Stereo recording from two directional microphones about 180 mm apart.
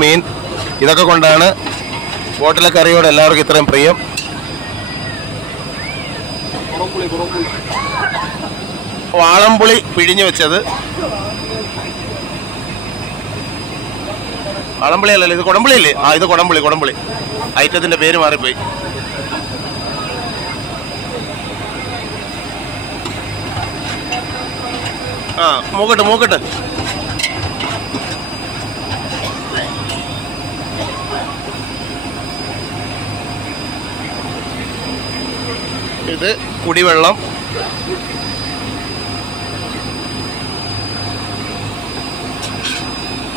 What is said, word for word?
മീൻ ഇതൊക്കെ കൊണ്ടാണ് ബോട്ടിലെ കറിയോട് എല്ലാവർക്കും ഇത്രയും പ്രിയം. വാളംപുളി പിഴിഞ്ഞു വെച്ചത്, വാളംപുളി അല്ലല്ലോ ഇത് കുടംപുളി അല്ലേ? ആ ഇത് കുടംപുളി, കുടംപുളി ഐറ്റത്തിന്റെ പേര് മാറിപ്പോയി. ആ മൂക്കട്ട് മൂക്കട്ട് ഇത് കുടിവെള്ളം,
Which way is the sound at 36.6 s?
15° right (ahead or behind).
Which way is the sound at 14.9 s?
15° right (ahead or behind).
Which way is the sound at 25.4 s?
5° right (ahead or behind).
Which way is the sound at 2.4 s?
20° right (ahead or behind).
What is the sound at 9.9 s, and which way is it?
Speech, 10° right (ahead or behind).